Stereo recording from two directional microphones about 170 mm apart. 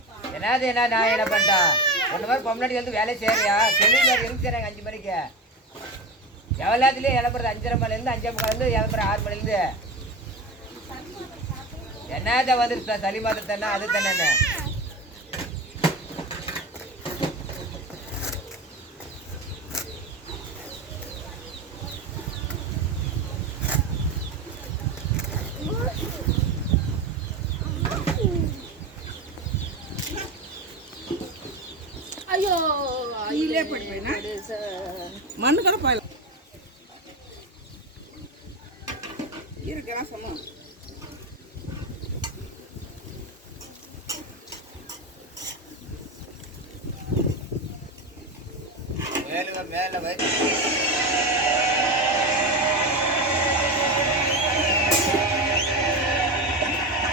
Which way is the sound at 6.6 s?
Centre (ahead or behind).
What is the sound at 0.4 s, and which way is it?
Speech, centre (ahead or behind).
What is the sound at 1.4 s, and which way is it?
A child's voice, 25° left (ahead or behind).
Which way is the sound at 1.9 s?
5° left (ahead or behind).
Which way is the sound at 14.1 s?
15° left (ahead or behind).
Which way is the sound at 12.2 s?
Centre (ahead or behind).